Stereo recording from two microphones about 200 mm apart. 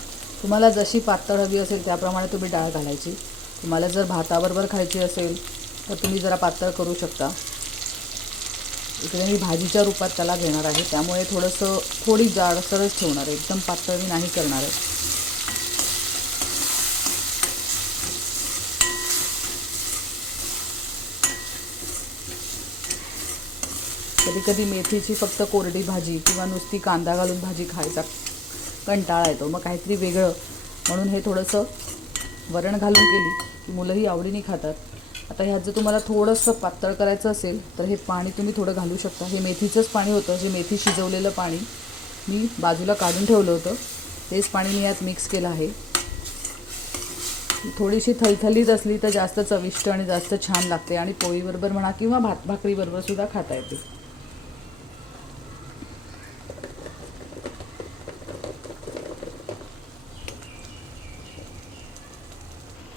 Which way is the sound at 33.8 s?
20° left (ahead or behind).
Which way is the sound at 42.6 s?
15° left (ahead or behind).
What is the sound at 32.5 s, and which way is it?
Sizzle, 10° left (ahead or behind).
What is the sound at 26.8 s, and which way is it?
Sizzle, 10° left (ahead or behind).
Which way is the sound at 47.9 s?
10° left (ahead or behind).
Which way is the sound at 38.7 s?
15° left (ahead or behind).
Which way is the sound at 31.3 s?
Centre (ahead or behind).